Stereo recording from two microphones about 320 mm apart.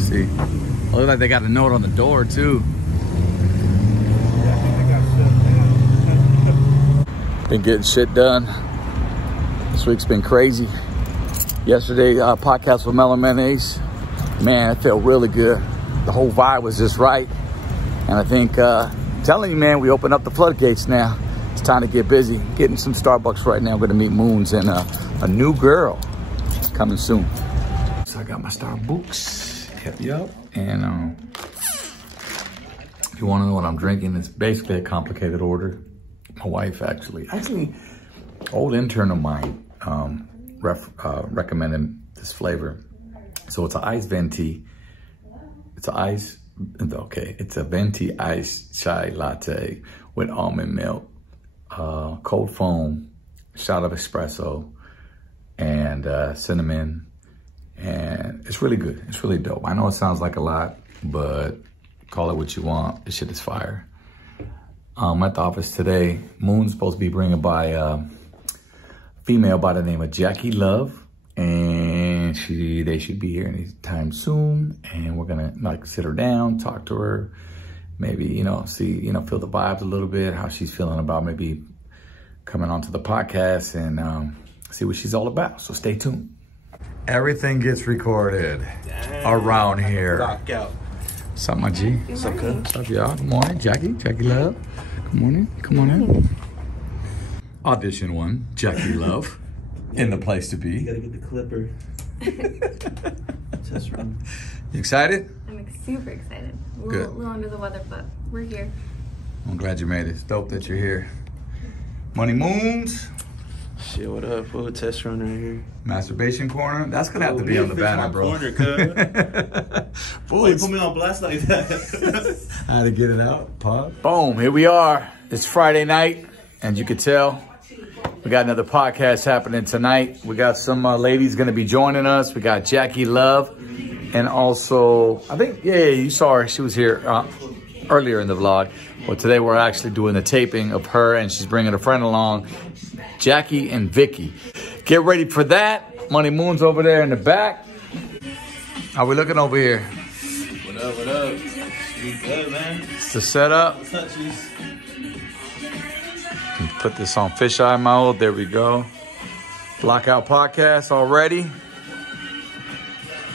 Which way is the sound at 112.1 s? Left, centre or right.
Centre.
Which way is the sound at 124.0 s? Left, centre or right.
Centre.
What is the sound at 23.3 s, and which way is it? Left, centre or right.
Speech, centre.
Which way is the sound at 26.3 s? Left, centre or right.
Centre.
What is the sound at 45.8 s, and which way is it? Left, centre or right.
Speech, centre.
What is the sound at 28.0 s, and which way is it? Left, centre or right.
Speech, centre.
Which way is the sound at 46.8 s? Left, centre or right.
Centre.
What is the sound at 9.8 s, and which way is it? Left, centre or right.
Speech, centre.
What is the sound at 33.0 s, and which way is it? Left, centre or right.
Speech, centre.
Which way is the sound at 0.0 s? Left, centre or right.
Centre.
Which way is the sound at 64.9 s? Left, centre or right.
Centre.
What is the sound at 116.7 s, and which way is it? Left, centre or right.
A man's voice, centre.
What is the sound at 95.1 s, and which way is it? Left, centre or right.
Speech, left.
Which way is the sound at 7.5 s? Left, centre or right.
Centre.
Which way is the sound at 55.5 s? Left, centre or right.
Centre.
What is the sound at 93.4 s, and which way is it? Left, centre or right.
Speech, centre.